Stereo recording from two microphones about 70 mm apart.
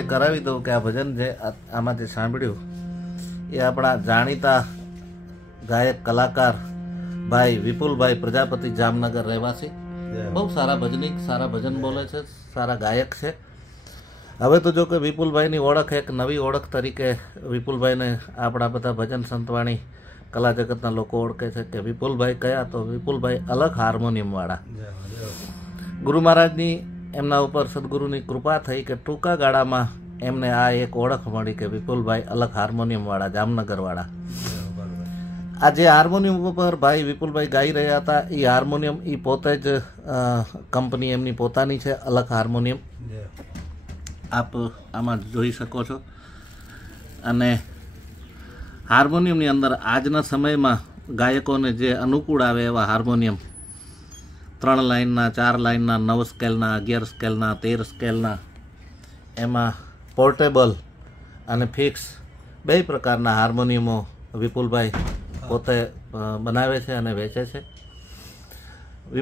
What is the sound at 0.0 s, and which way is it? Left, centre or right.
Speech, left.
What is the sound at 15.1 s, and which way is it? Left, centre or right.
Speech, left.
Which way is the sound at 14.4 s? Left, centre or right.
Left.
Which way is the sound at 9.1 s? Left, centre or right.
Left.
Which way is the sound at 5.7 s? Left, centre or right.
Left.